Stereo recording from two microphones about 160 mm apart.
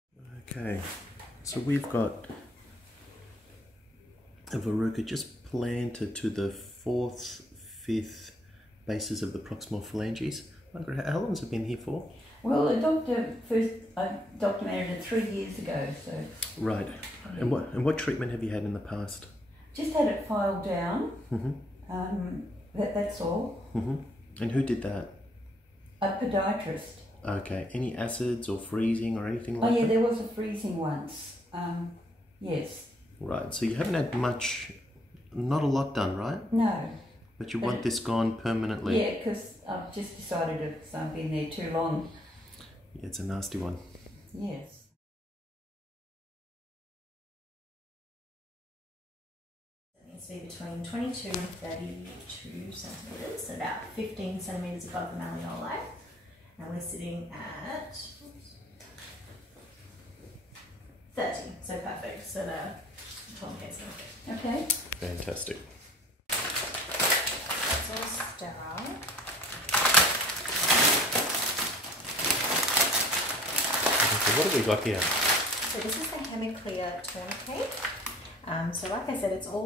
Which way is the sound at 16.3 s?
5° left (ahead or behind).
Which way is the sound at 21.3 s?
5° left (ahead or behind).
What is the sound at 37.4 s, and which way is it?
Speech, centre (ahead or behind).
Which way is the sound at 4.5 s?
Centre (ahead or behind).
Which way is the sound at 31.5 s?
35° right (ahead or behind).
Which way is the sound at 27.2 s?
10° left (ahead or behind).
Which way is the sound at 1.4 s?
20° left (ahead or behind).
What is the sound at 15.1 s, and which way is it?
Speech, 5° right (ahead or behind).